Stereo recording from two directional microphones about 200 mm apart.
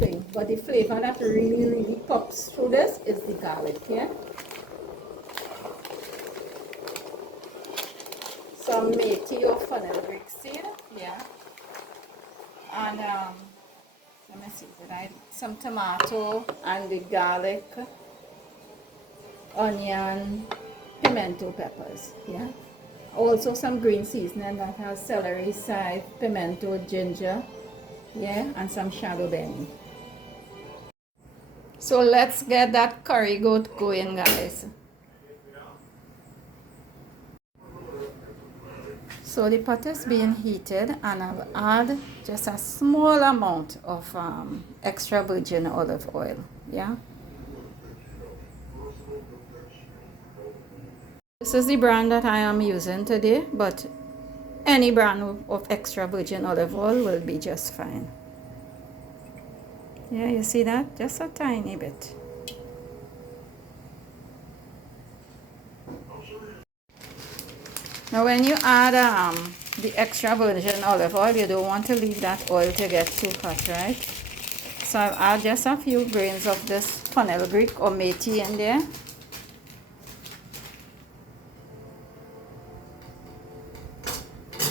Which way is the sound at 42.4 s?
15° right (ahead or behind).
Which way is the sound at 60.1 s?
Centre (ahead or behind).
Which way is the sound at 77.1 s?
10° right (ahead or behind).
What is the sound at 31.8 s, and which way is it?
A woman's voice, 5° left (ahead or behind).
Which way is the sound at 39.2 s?
20° right (ahead or behind).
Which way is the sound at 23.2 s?
20° left (ahead or behind).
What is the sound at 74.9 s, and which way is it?
Speech, 5° right (ahead or behind).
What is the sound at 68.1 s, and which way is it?
Speech, centre (ahead or behind).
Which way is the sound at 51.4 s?
Centre (ahead or behind).